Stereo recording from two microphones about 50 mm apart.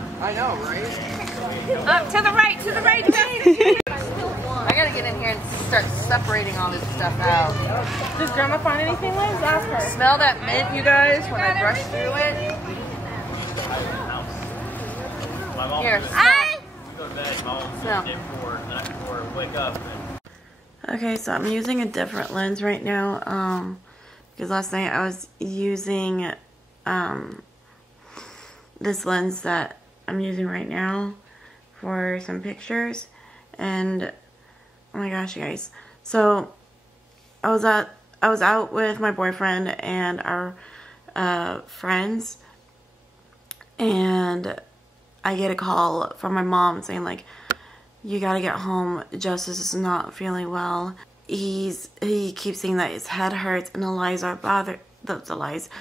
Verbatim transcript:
I know, right? Up to the right, to the right, baby. I gotta get in here and start separating all this stuff out. Does Grandma find anything, Liz? Ask her. Smell that mint, you guys, when I brush through it? Here. I go to bed, Mom. Wake up. Okay, so I'm using a different lens right now. Um, because last night I was using um this lens that I'm using right now for some pictures, and oh my gosh, you guys. So I was at I was out with my boyfriend and our uh, friends, and I get a call from my mom saying like, you gotta get home, Justice is not feeling well. He's he keeps saying that his head hurts, and Eliza bother the, the lies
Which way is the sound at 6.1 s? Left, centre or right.
Left.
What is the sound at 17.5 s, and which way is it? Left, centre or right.
Speech, left.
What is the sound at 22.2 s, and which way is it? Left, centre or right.
Speech, centre.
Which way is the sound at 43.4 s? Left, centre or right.
Centre.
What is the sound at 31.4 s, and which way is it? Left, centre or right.
Speech, centre.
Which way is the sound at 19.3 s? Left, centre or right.
Left.